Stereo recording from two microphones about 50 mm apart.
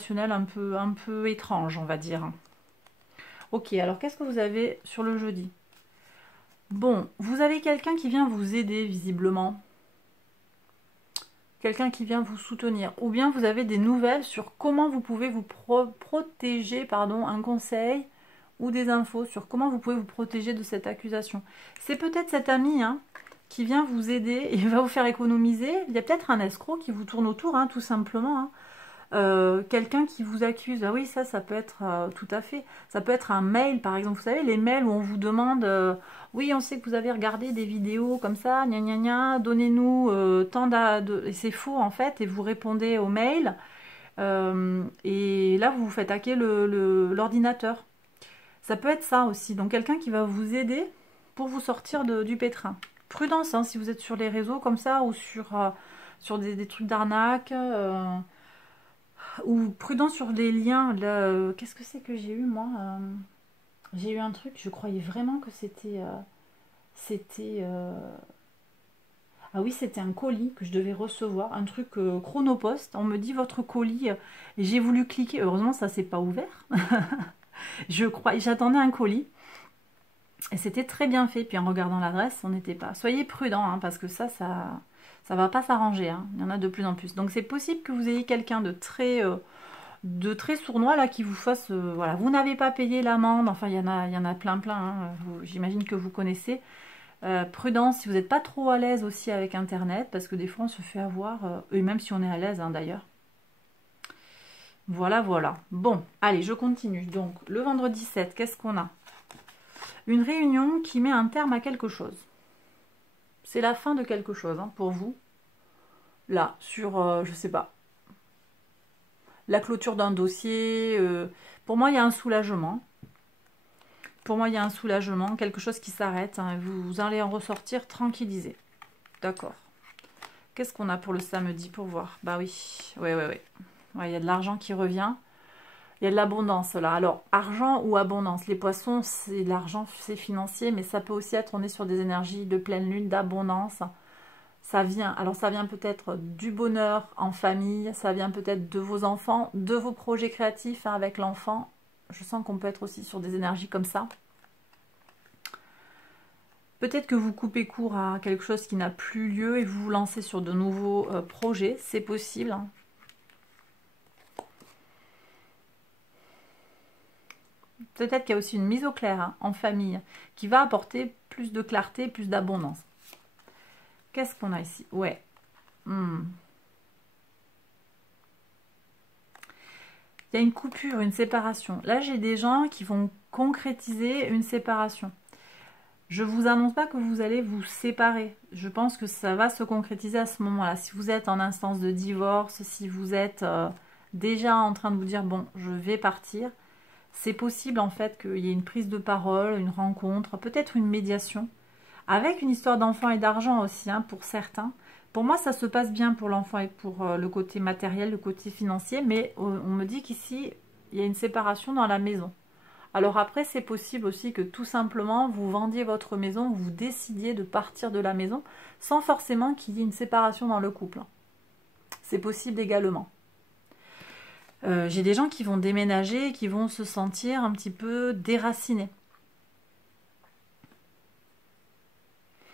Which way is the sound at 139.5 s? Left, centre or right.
Right.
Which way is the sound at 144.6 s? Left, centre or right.
Right.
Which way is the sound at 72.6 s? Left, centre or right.
Centre.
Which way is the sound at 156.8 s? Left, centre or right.
Right.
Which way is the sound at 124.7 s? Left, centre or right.
Centre.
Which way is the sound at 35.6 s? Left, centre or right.
Right.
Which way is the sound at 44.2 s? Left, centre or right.
Right.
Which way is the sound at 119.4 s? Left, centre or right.
Right.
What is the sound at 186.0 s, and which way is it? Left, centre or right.
Speech, right.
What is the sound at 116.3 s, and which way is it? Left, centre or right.
Speech, right.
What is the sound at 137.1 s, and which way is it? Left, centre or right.
Speech, right.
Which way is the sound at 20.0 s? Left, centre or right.
Right.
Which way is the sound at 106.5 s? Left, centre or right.
Centre.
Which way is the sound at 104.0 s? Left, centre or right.
Right.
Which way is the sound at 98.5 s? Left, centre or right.
Right.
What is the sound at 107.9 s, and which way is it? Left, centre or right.
Speech, right.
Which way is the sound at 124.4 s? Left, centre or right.
Centre.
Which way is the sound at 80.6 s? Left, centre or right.
Right.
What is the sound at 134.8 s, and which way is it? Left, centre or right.
Speech, right.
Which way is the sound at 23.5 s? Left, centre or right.
Centre.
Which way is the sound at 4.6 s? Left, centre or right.
Right.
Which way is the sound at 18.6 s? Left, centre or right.
Right.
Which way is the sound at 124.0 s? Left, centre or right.
Right.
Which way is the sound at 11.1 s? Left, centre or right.
Right.